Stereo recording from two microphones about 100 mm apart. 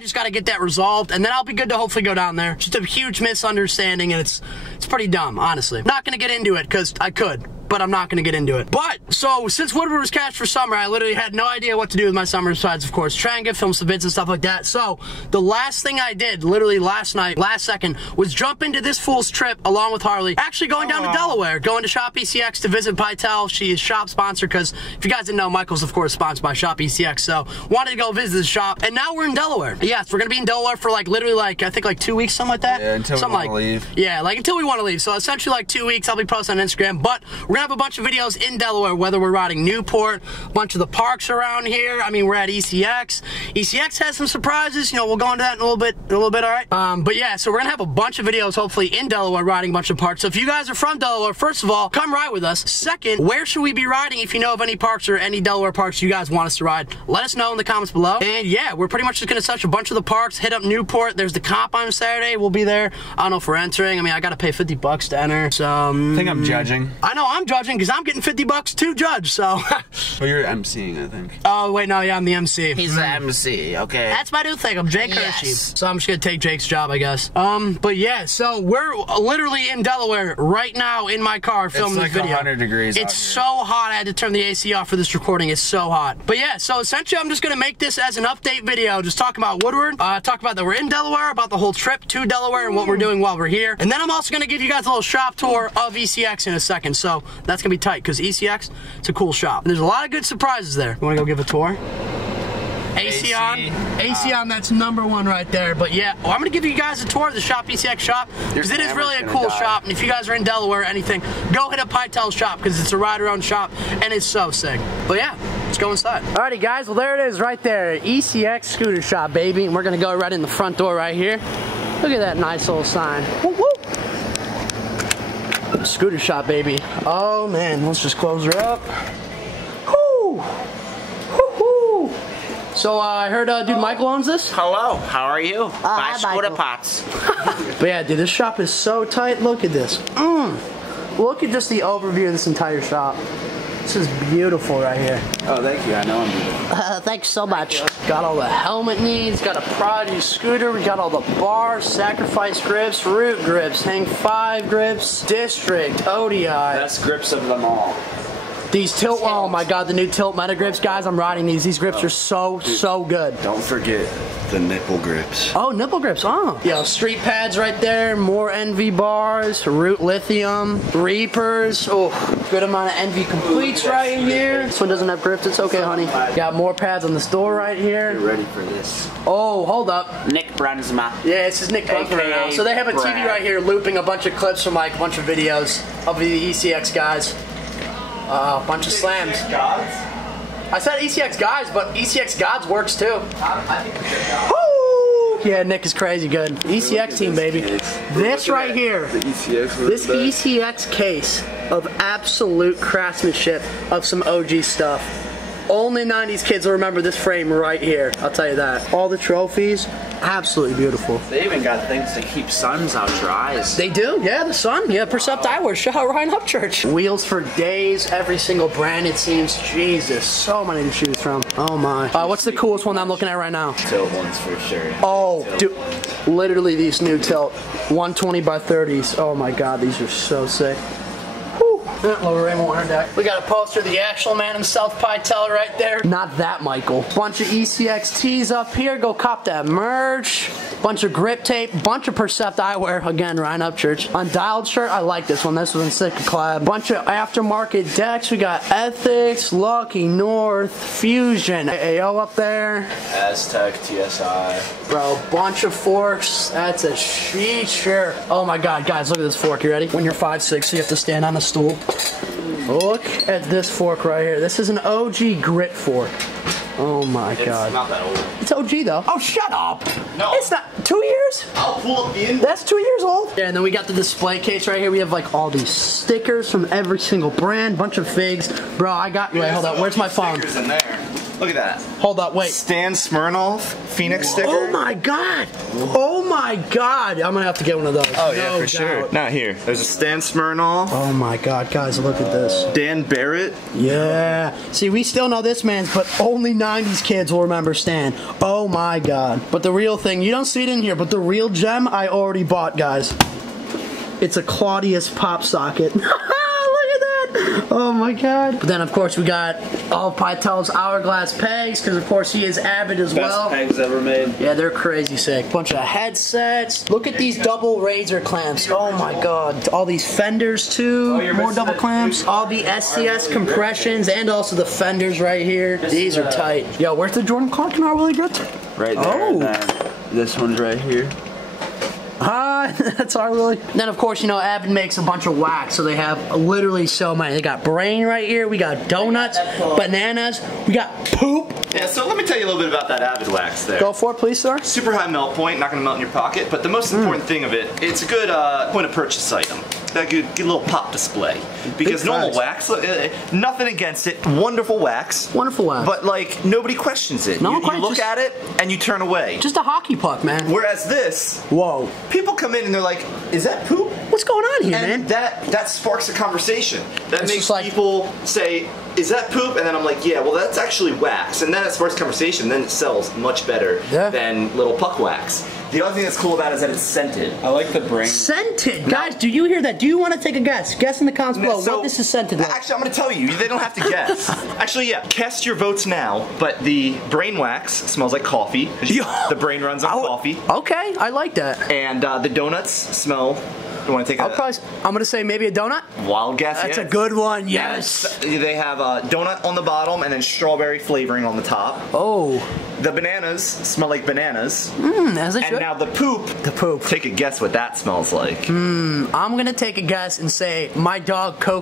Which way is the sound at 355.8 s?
10° left (ahead or behind).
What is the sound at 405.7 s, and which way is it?
Speech, 35° left (ahead or behind).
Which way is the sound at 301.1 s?
20° left (ahead or behind).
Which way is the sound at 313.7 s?
15° left (ahead or behind).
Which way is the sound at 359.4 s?
15° right (ahead or behind).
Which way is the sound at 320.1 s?
5° right (ahead or behind).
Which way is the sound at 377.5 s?
15° left (ahead or behind).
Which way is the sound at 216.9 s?
15° right (ahead or behind).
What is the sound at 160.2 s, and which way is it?
A man's voice, 20° right (ahead or behind).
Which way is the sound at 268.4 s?
25° right (ahead or behind).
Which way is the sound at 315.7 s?
20° left (ahead or behind).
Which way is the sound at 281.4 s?
20° left (ahead or behind).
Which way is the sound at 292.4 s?
5° right (ahead or behind).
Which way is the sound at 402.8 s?
30° left (ahead or behind).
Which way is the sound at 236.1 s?
25° right (ahead or behind).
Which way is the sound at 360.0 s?
Centre (ahead or behind).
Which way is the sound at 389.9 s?
10° left (ahead or behind).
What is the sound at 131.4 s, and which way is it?
Owl, 20° right (ahead or behind).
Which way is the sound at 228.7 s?
25° right (ahead or behind).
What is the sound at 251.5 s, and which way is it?
Speech, 10° right (ahead or behind).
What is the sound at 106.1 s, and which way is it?
Speech, 10° left (ahead or behind).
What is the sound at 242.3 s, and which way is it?
Speech, 10° left (ahead or behind).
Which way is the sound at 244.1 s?
15° right (ahead or behind).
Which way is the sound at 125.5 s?
15° right (ahead or behind).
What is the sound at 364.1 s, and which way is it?
Speech, centre (ahead or behind).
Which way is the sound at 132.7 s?
10° right (ahead or behind).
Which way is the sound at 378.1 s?
5° right (ahead or behind).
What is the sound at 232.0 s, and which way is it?
Speech, centre (ahead or behind).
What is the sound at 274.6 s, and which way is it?
Speech, 15° left (ahead or behind).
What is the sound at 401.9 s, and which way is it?
Speech, 15° left (ahead or behind).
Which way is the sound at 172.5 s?
10° right (ahead or behind).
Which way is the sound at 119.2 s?
15° right (ahead or behind).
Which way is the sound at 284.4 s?
10° right (ahead or behind).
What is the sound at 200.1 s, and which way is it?
Speech, 10° right (ahead or behind).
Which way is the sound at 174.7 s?
15° right (ahead or behind).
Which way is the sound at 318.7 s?
30° left (ahead or behind).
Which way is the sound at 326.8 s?
15° right (ahead or behind).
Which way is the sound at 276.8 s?
5° right (ahead or behind).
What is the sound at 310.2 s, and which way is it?
Speech, 15° right (ahead or behind).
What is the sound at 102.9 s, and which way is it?
Speech, 10° left (ahead or behind).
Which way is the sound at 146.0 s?
Centre (ahead or behind).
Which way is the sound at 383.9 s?
Centre (ahead or behind).